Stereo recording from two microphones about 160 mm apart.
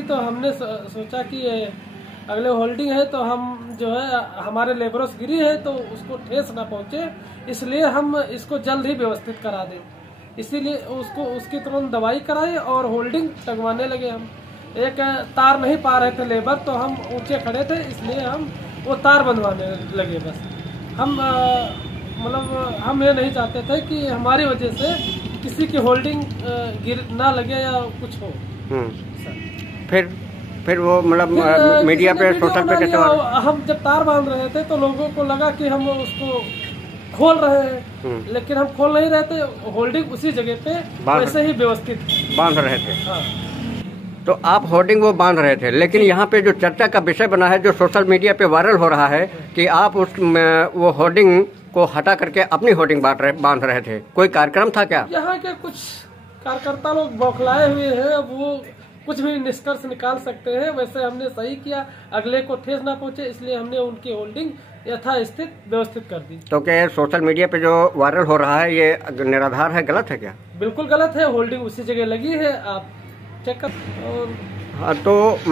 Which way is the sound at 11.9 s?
35° left (ahead or behind).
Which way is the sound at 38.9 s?
35° left (ahead or behind).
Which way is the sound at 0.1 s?
35° left (ahead or behind).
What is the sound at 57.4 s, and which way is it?
Speech, 35° left (ahead or behind).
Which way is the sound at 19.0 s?
35° left (ahead or behind).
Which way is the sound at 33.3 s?
35° left (ahead or behind).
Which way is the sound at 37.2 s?
35° left (ahead or behind).